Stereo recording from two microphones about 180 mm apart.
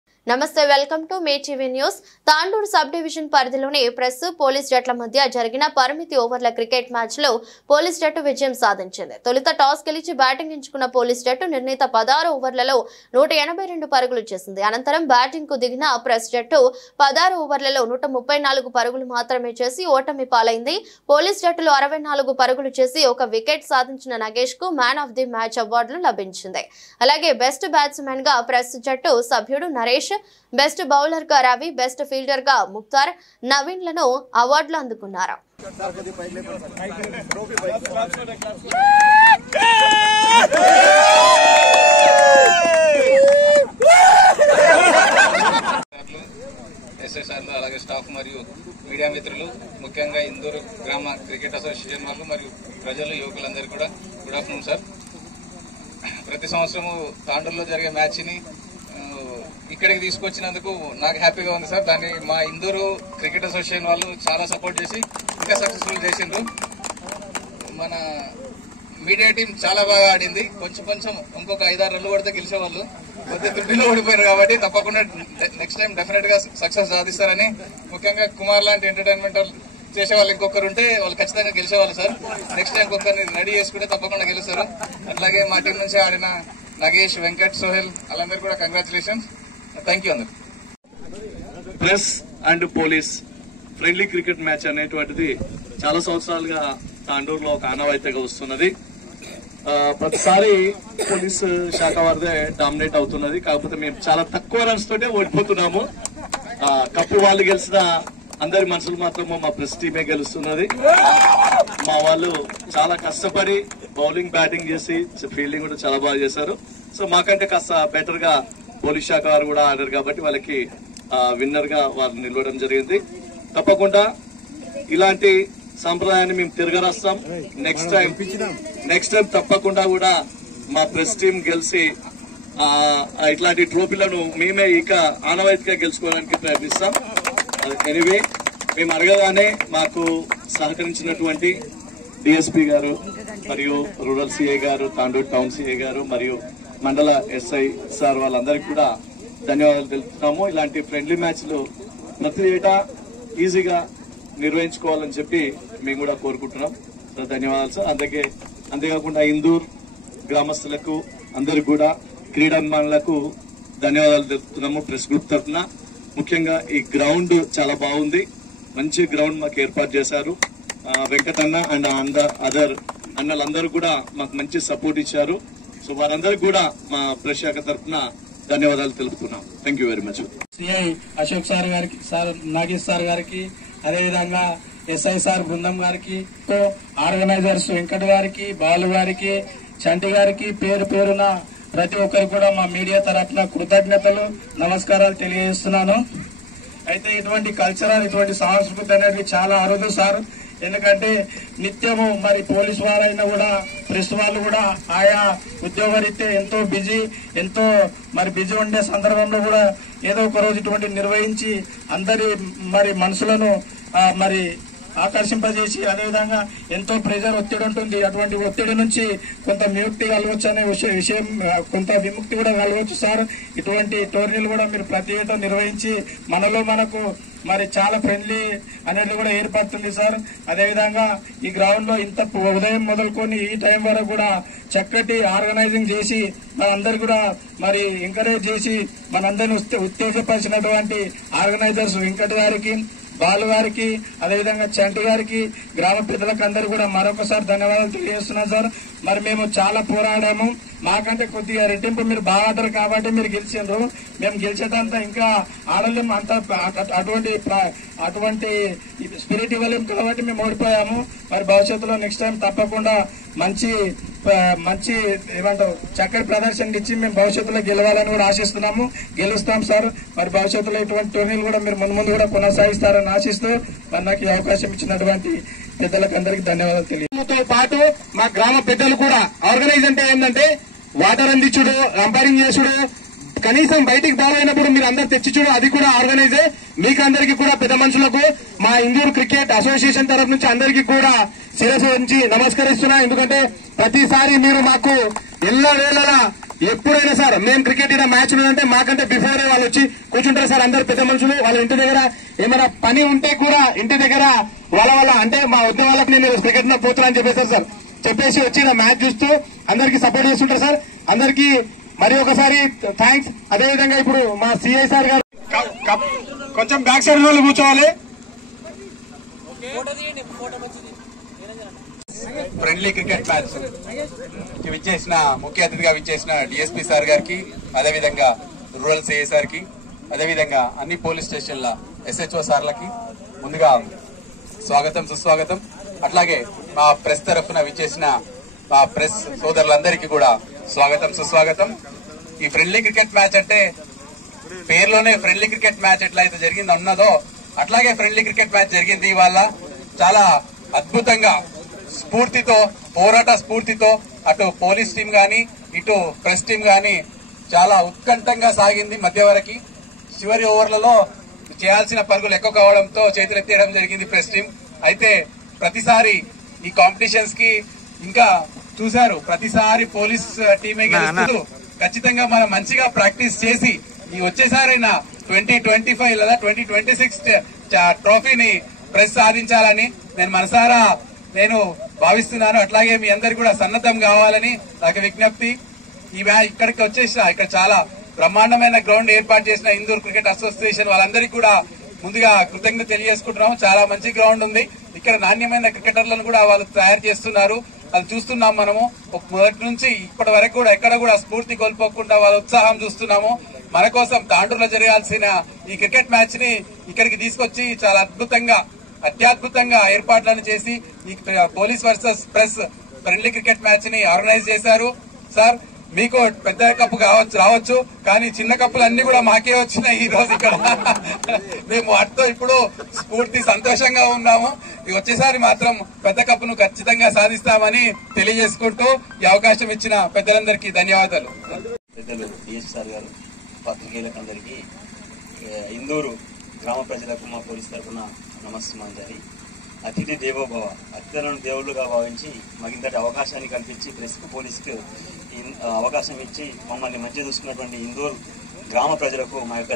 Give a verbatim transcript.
నమస్తే welcome to May TV news. Tandur sub division పరిధిలోని press police జట్ల మధ్య జరిగిన పరిమితి ఓవర్ల క్రికెట్ మ్యాచ్ లో పోలీస్ జట్టు విజయం సాధించింది. తొలుత టాస్ గెలిచి బ్యాటింగ్ ఎంచుకున్న పోలీస్ జట్టు నిర్ణీత పదహారు ఓవర్లలో నూట ఎనభై రెండు పరుగులు చేసింది. అనంతరం బ్యాటింగ్ కు దిగిన ప్రెస్ జట్టు పదహారు ఓవర్లలో నూట ముప్పై నాలుగు పరుగులు మాత్రమే చేసి ఓటమి పాలైంది. పోలీస్ జట్టులో అరవై నాలుగు పరుగులు చేసి ఒక వికెట్ సాధించిన నగేష్ కు man of the match award లభించింది. అలాగే బెస్ట్ బ్యాట్స్మెన్ గా ప్రెస్ జట్టు సభ్యుడు నరేష్, బెస్ట్ బౌలర్ గా రవి, బెస్ట్ ఫీల్డర్ గా ముక్తార్, నవీన్ లను అవార్డులు అందుకున్నారు. ఎస్ఎస్ఆర్లు అలాగే స్టాఫ్ మరియు మీడియా మిత్రులు, ముఖ్యంగా ఇందూరు గ్రామ క్రికెట్ అసోసియేషన్ వాళ్ళు మరియు ప్రజలు, యువకులందరూ కూడా గుడ్ ఆఫ్టర్నూన్ సార్. ప్రతి సంవత్సరము తాండూరులో జరిగే మ్యాచ్ ని ఇక్కడికి తీసుకొచ్చినందుకు నాకు హ్యాపీగా ఉంది సార్. దాన్ని మా ఇందూరు క్రికెట్ అసోసియేషన్ వాళ్ళు చాలా సపోర్ట్ చేసి ఇంకా సక్సెస్ఫుల్ చేసిండ్రు. మన మీడియా టీం చాలా బాగా ఆడింది. కొంచెం కొంచెం ఇంకొక ఐదారు రన్లు కొడితే గెలిచేవాళ్ళు, కొద్దిగా త్రుటిలో ఓడిపోయారు. కాబట్టి తప్పకుండా నెక్స్ట్ టైం డెఫినెట్ గా సక్సెస్ సాధిస్తారని, ముఖ్యంగా కుమార్ లాంటి ఎంటర్టైన్మెంట్ చేసే వాళ్ళు ఇంకొకరు ఉంటే వాళ్ళు ఖచ్చితంగా గెలిచేవాళ్ళు సార్. నెక్స్ట్ టైం ఇంకొకరిని రెడీ చేసుకుంటే తప్పకుండా గెలుస్తారు. అట్లాగే మా టీం నుంచి ఆడిన నగేష్, వెంకట్, సోహెల్ వాళ్ళందరూ కూడా కంగ్రాచులేషన్స్. థ్యాంక్ యూ అందరు. Press and police friendly cricket match అనేటువంటిది చాలా సంవత్సరాలుగా తాండూరులో ఒక ఆనవాయితీగా వస్తున్నది. ప్రతిసారి పోలీస్ శాఖ వారిదే డామినేట్ అవుతున్నది. కాకపోతే మేము చాలా తక్కువ రన్స్ తోటే ఓడిపోతున్నాము. కప్పు వాళ్ళు గెలిచిన అందరి మనసులు మాత్రము మా ప్రెస్ టీమే గెలుస్తున్నది. మా వాళ్ళు చాలా కష్టపడి బౌలింగ్, బ్యాటింగ్ చేసి ఫీల్డింగ్ కూడా చాలా బాగా చేశారు. సో మాకంటే కాస్త బెటర్ గా పోలీస్ శాఖ వారు కూడా ఆడారు కాబట్టి వాళ్ళకి విన్నర్ గా వారు నిలవడం జరిగింది. తప్పకుండా ఇలాంటి సంప్రదాయాన్ని మేము తిరగరాస్తాం. నెక్స్ట్ టైం నెక్స్ట్ టైం తప్పకుండా కూడా మా ప్రెస్ టీం గెలిచి ఇట్లాంటి ట్రోఫీలను మేమే ఇక ఆనవాయితీగా గెలుచుకోవడానికి ప్రయత్నిస్తాం. ఎనీవే, మేము అడగగానే మాకు సహకరించినటువంటి డిఎస్పీ గారు మరియు రూరల్ సిఐ గారు, తాండూరు టౌన్ సిఐ గారు మరియు మండల ఎస్ఐ సార్ వాళ్ళందరికీ కూడా ధన్యవాదాలు తెలుపుతున్నాము. ఇలాంటి ఫ్రెండ్లీ మ్యాచ్లు ప్రతి ఏటా ఈజీగా నిర్వహించుకోవాలని చెప్పి మేము కూడా కోరుకుంటున్నాం. సో ధన్యవాదాలు సార్. అందుకే అంతేకాకుండా ఇందూర్ గ్రామస్తులకు అందరికి కూడా క్రీడాభిమానులకు ధన్యవాదాలు తెలుపుతున్నాము ప్రెస్ గ్రూప్ తరఫున. ముఖ్యంగా ఈ గ్రౌండ్ చాలా బాగుంది, మంచి గ్రౌండ్ మాకు ఏర్పాటు చేశారు. వెంకటన్న అండ్ అదర్ అన్నలందరూ కూడా మాకు మంచి సపోర్ట్ ఇచ్చారు. సో వారందరికీ కూడా మా ప్రెస్ శాఖ తరఫున ధన్యవాదాలు తెలుపుతున్నాం. Thank you very much. CI Ashok sir గారికి, సార్ నాగేష్ సార్ గారికి, అదేవిధంగా ఎస్ఐ సార్ బృందం గారికి, ఆర్గనైజర్స్ వెంకట్ గారికి, బాలు గారికి, చంటి గారికి పేరు పేరున ప్రతి ఒక్కరికి కూడా మా మీడియా తరఫున కృతజ్ఞతలు, నమస్కారాలు తెలియజేస్తున్నాను. అయితే ఇటువంటి కల్చరల్, ఇటువంటి సంస్కృతి అనేది చాలా అరుదు సార్. ఎందుకంటే నిత్యము మరి పోలీసు వారైనా కూడా ప్రెస్ వాళ్ళు కూడా ఆయా ఉద్యోగరీత్యా ఎంతో బిజీ ఎంతో మరి బిజీ ఉండే సందర్భంలో కూడా ఏదో ఒక రోజు ఇటువంటి నిర్వహించి అందరి మరి మనసులను మరి ఆకర్షింపజేసి, అదేవిధంగా ఎంతో ప్రెజర్, ఒత్తిడి ఉంటుంది. అటువంటి ఒత్తిడి నుంచి కొంత విముక్తి కలవచ్చు అనే విషయం, కొంత విముక్తి కూడా కలవచ్చు సార్. ఇటువంటి టోర్నీలు కూడా మీరు ప్రతి ఏటా నిర్వహించి మనలో మనకు మరి చాలా ఫ్రెండ్లీ అనేది కూడా ఏర్పడుతుంది సార్. అదేవిధంగా ఈ గ్రౌండ్ లో ఇంత ఉదయం మొదలుకొని ఈ టైం వరకు కూడా చక్కటి ఆర్గనైజింగ్ చేసి మనందరు కూడా మరి ఎంకరేజ్ చేసి మనందరినీ ఉత్తేజపరిచినటువంటి ఆర్గనైజర్స్ వెంకట్ గారికి, బాలు గారికి, అదేవిధంగా చంటి గారికి, గ్రామ పెద్దలకు అందరూ కూడా మరొకసారి ధన్యవాదాలు తెలియజేస్తున్నాం సార్. మరి మేము చాలా పోరాడాము, మాకంటే కొద్దిగా రెట్టింపు మీరు బాగాడరు కాబట్టి మీరు గెలిచిండ్రు. మేము గెలిచేటంతా ఇంకా ఆడలేము, అంత అటువంటి అటువంటి స్పిరిట్ ఇవ్వలేము కాబట్టి మేము ఓడిపోయాము. మరి భవిష్యత్తులో నెక్స్ట్ టైం తప్పకుండా మంచి మంచి ఏమంటారు చక్కటి ప్రదర్శన ఇచ్చి మేము భవిష్యత్తులో గెలవాలని కూడా ఆశిస్తున్నాము. గెలుస్తాం సార్. మరి భవిష్యత్తులో ఇటువంటి టోర్నీలు కూడా మీరు ముందు ముందు కూడా కొనసాగిస్తారని ఆశిస్తూ మరి నాకు ఈ అవకాశం ఇచ్చినటువంటి పెద్దలకు అందరికీ ధన్యవాదాలు తెలియజేతో పాటు మా గ్రామ పెద్దలు కూడా ఆర్గనైజ్ అంటే ఏంటంటే వాటర్ అందించుడు, అంపైరింగ్ చేసుడు, కనీసం బయటికి బాల్ అయినప్పుడు మీరు అందరు తెచ్చిచుడు, అది కూడా ఆర్గనైజే. మీకు అందరికీ కూడా పెద్ద మనుషులకు మా ఇందూరు క్రికెట్ అసోసియేషన్ తరఫు నుంచి అందరికీ కూడా శిరస్సు నుంచి నమస్కరిస్తున్నా. ఎందుకంటే ప్రతిసారి మీరు మాకు ఎల్ల వేళలా ఎప్పుడైనా సార్ మేము క్రికెట్ ఇలా మ్యాచ్ ఉందంటే మాకంటే బిఫోరే వాళ్ళు వచ్చి కూర్చుంటారు సార్. అందరు పెద్ద మనుషులు వాళ్ళ ఇంటి దగ్గర ఏమైనా పని ఉంటే కూడా ఇంటి దగ్గర వాళ్ళ వాళ్ళ అంటే మా వద్ద వాళ్ళకి నేను క్రికెట్ లో పోతున్నా అని చెప్పేశారు సార్. చెప్పేసి వచ్చి మ్యాచ్ చూస్తూ అందరికీ సపోర్ట్ చేస్తుంటారు సార్. అందరికీ మరి ఒకసారి థ్యాంక్స్. అదేవిధంగా ఇప్పుడు మా సిఐ సార్ గారు కొంచెం బ్యాక్ సైడ్ వాళ్ళు కూర్చోవాలి. ఫ్రెండ్లీ క్రికెట్ మ్యాచ్ విచ్చేసిన ముఖ్య అతిథిగా విచ్చేసిన డిఎస్పీ సార్ గారికి, అదేవిధంగా రూరల్ సిఐ సార్ కి, అదేవిధంగా అన్ని పోలీస్ స్టేషన్ల ఎస్హెచ్ఓ సార్లకి ముందుగా స్వాగతం సుస్వాగతం. అట్లాగే మా ప్రెస్ తరఫున విచ్చేసిన మా ప్రెస్ సోదరులందరికీ కూడా స్వాగతం సుస్వాగతం. ఈ ఫ్రెండ్లీ క్రికెట్ మ్యాచ్ అంటే పేరులోనే ఫ్రెండ్లీ క్రికెట్ మ్యాచ్ ఎట్లయితే జరిగింది ఉన్నదో అట్లాగే ఫ్రెండ్లీ క్రికెట్ మ్యాచ్ జరిగింది. ఇవాళ చాలా అద్భుతంగా స్ఫూర్తితో, పోరాట స్ఫూర్తితో అటు పోలీస్ టీం గాని ఇటు ప్రెస్ టీం గాని చాలా ఉత్కంఠంగా సాగింది. మధ్య వరకు చివరి ఓవర్లలో చేయాల్సిన పరుగులు ఎక్కువ కావడంతో చేతులెత్తేయడం జరిగింది ప్రెస్ టీం. అయితే ప్రతిసారి ఈ కాంపిటీషన్స్ కి ఇంకా చూశారు ప్రతిసారి పోలీస్ టీమే గెలుస్తూ ఖచ్చితంగా మనం మంచిగా ప్రాక్టీస్ చేసి ఈ వచ్చేసారైనా ట్వంటీ ట్వంటీ ఫైవ్ లేదా ట్వంటీ ట్వంటీ సిక్స్ ట్రోఫీని ప్రెస్ సాధించాలని నేను మనసారా నేను భావిస్తున్నాను. అట్లాగే మీ అందరు కూడా సన్నద్ధం కావాలని నాకు విజ్ఞప్తి. ఈ ఇక్కడికి వచ్చేసిన ఇక్కడ చాలా బ్రహ్మాండమైన గ్రౌండ్ ఏర్పాటు చేసిన ఇందూరు క్రికెట్ అసోసియేషన్ వాళ్ళందరికీ కూడా ముందుగా కృతజ్ఞత తెలియజేసుకుంటున్నాం. చాలా మంచి గ్రౌండ్ ఉంది. ఇక్కడ నాణ్యమైన క్రికెటర్లను కూడా వాళ్ళు తయారు చేస్తున్నారు. అది చూస్తున్నాం మనము. మొదటి నుంచి ఇప్పటి వరకు కూడా ఎక్కడ కూడా స్ఫూర్తి కోల్పోకుండా వాళ్ళ ఉత్సాహం చూస్తున్నాము. మన కోసం తాండూరులో జరగాల్సిన ఈ క్రికెట్ మ్యాచ్ ని ఇక్కడికి తీసుకొచ్చి చాలా అద్భుతంగా అత్యద్భుతంగా ఏర్పాట్లను చేసి ఈ police versus press friendly cricket match ని ఆర్గనైజ్ చేశారు. సార్ మీకు పెద్ద కప్పు కావచ్చు రావచ్చు, కానీ చిన్న కప్పులు అన్ని కూడా మాకే వచ్చినాయి ఈ రోజు ఇక్కడ. మేము వాటితో ఇప్పుడు స్ఫూర్తి సంతోషంగా ఉన్నాము. వచ్చేసారి మాత్రం పెద్ద కప్పును ఖచ్చితంగా సాధిస్తామని తెలియజేసుకుంటూ ఈ అవకాశం ఇచ్చిన పెద్దలందరికీ ధన్యవాదాలు. పెద్దలు డిఎస్ సార్ గారు, పత్రికేయులకు అందరికీ, ఇందూరు గ్రామ ప్రజలకు మా పోలీస్ తరఫున నమస్మాంజలి. అతిథి దేవోభవ, అతిథులను దేవుళ్ళుగా భావించి మరింతటి అవకాశాన్ని కల్పించి ప్రెస్కు పోలీసుకు అవకాశం ఇచ్చి మమ్మల్ని మంచి చూసుకున్నటువంటి ఇందూరు గ్రామ ప్రజలకు మా యొక్క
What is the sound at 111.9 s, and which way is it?
A man's voice, 90° left.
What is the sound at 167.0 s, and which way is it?
A man's voice, 75° left (ahead or behind).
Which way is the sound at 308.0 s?
50° left (ahead or behind).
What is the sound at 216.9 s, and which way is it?
A man's voice, 55° left (ahead or behind).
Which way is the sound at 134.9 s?
80° left.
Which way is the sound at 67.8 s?
50° left (ahead or behind).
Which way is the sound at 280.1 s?
80° left.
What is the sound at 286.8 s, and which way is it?
A man's voice, 80° left.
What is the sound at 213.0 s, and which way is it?
A man's voice, 50° left (ahead or behind).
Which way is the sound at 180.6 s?
55° left (ahead or behind).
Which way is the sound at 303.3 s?
50° left (ahead or behind).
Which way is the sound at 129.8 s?
70° left (ahead or behind).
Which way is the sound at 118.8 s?
75° left (ahead or behind).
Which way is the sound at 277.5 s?
75° left (ahead or behind).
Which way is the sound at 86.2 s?
50° left (ahead or behind).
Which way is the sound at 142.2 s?
80° left.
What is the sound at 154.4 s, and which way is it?
A man's voice, 85° left.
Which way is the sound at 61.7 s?
55° left (ahead or behind).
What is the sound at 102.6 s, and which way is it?
A man's voice, 90° left.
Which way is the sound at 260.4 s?
50° left (ahead or behind).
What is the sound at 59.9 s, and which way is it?
A man's voice, 25° left (ahead or behind).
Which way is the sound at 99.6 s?
75° left (ahead or behind).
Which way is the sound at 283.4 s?
75° left (ahead or behind).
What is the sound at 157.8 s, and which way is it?
Speech, 40° left (ahead or behind).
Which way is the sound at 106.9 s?
65° left (ahead or behind).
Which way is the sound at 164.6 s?
85° left.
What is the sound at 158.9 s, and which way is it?
Speech, 75° left (ahead or behind).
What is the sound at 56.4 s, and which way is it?
Speech, 60° left (ahead or behind).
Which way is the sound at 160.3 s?
80° left.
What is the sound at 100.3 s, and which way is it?
A man's voice, 90° left.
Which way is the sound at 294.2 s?
55° left (ahead or behind).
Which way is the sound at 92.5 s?
70° left (ahead or behind).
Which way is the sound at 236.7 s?
50° left (ahead or behind).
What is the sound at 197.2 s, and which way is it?
A man's voice, 55° left (ahead or behind).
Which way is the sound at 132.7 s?
80° left.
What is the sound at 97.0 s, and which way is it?
A man's voice, 80° left.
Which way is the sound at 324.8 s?
50° left (ahead or behind).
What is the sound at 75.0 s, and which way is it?
Speech, 55° left (ahead or behind).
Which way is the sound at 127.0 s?
70° left (ahead or behind).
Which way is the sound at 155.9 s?
65° left (ahead or behind).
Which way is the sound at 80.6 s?
55° left (ahead or behind).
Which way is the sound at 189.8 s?
55° left (ahead or behind).